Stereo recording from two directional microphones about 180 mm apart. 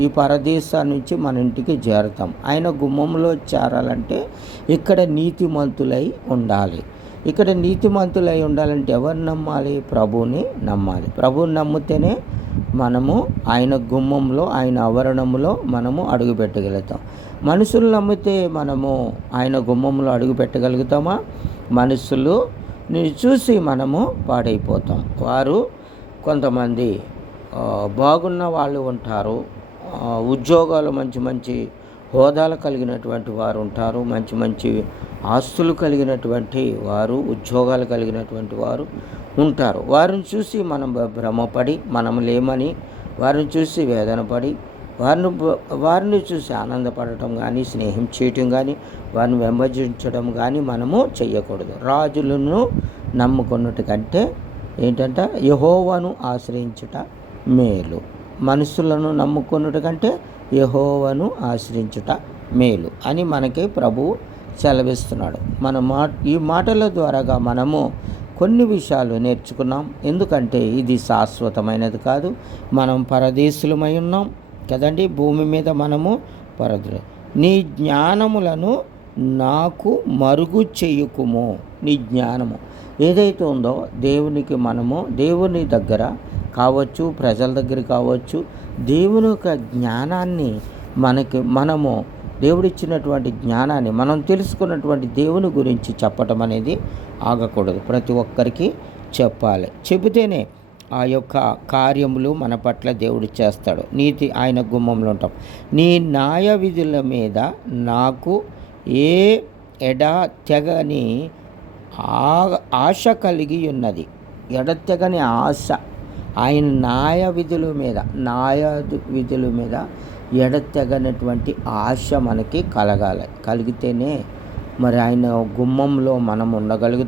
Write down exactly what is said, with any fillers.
ఈ పరదేశం నుంచి మన ఇంటికి చేరతాం. ఆయన గుమ్మంలో చేరాలంటే ఇక్కడ నీతిమంతులై ఉండాలి. ఇక్కడ నీతిమంతులై ఉండాలంటే ఎవరు నమ్మాలి? ప్రభువుని నమ్మాలి. ప్రభువుని నమ్మితేనే మనము ఆయన గుమ్మంలో, ఆయన ఆవరణంలో మనము అడుగు పెట్టగలుగుతాం. మనుషులు నమ్మితే మనము ఆయన గుమ్మంలో అడుగు పెట్టగలుగుతామా? మనుషులు చూసి మనము పాడైపోతాం. వారు కొంతమంది బాగున్న వాళ్ళు ఉంటారు, ఉద్యోగాలు మంచి మంచి హోదాలు కలిగినటువంటి వారు ఉంటారు, మంచి మంచి ఆస్తులు కలిగినటువంటి వారు, ఉద్యోగాలు కలిగినటువంటి వారు ఉంటారు. వారిని చూసి మనం భ్రమపడి, మనం లేమని వారిని చూసి వేదన పడి, వారిని వారిని చూసి ఆనందపడటం కానీ, స్నేహం చేయటం కానీ, వారిని వెంబడించడం కానీ మనము చెయ్యకూడదు. రాజులను నమ్ముకున్నట్టు కంటే ఏంటంట, యెహోవాను ఆశ్రయించుట మేలు. మనుషులను నమ్ముకున్నట్టు కంటే యెహోవాను ఆశ్రయించుట మేలు అని మనకి ప్రభువు సెలవిస్తున్నాడు. మన మా ఈ మాటల ద్వారాగా మనము కొన్ని విషయాలు నేర్చుకున్నాం. ఎందుకంటే ఇది శాశ్వతమైనది కాదు. మనం పరదేశులమై ఉన్నాం కదండి, భూమి మీద మనము పరద. నీ జ్ఞానములను నాకు మరుగు చెయ్యుకుము. నీ జ్ఞానము ఏదైతే ఉందో దేవునికి మనము దేవుని దగ్గర కావచ్చు, ప్రజల దగ్గర కావచ్చు, దేవుని యొక్క జ్ఞానాన్ని మనకి మనము దేవుడిచ్చినటువంటి జ్ఞానాన్ని మనం తెలుసుకున్నటువంటి దేవుని గురించి చెప్పటం అనేది ఆగకూడదు. ప్రతి ఒక్కరికి చెప్పాలి. చెబితేనే ఆ యొక్క కార్యములు మన పట్ల దేవుడు చేస్తాడు. నీతి ఆయన గుమ్మంలో ఉంటాం. నీ న్యాయ విధుల మీద నాకు ఏ ఎడ తెగని ఆశ కలిగి ఉన్నది. ఎడతెగని ఆశ ఆయన న్యాయ విధుల మీద, న్యాయ విధుల మీద ఎడతెగనటువంటి ఆశ మనకి కలగాలి. కలిగితేనే మరి ఆయన గుమ్మంలో మనం ఉండగలుగుతాం.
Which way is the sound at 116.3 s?
30° right (ahead or behind).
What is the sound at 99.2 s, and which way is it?
Speech, 40° right (ahead or behind).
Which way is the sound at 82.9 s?
15° right (ahead or behind).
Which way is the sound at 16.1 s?
20° right (ahead or behind).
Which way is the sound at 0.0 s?
15° right (ahead or behind).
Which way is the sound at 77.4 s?
45° right (ahead or behind).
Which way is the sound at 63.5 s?
20° right (ahead or behind).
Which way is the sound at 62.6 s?
30° right (ahead or behind).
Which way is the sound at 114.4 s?
25° right (ahead or behind).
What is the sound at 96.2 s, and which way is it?
Speech, 25° right (ahead or behind).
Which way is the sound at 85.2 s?
10° right (ahead or behind).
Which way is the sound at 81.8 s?
25° right (ahead or behind).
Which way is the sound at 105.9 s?
45° right (ahead or behind).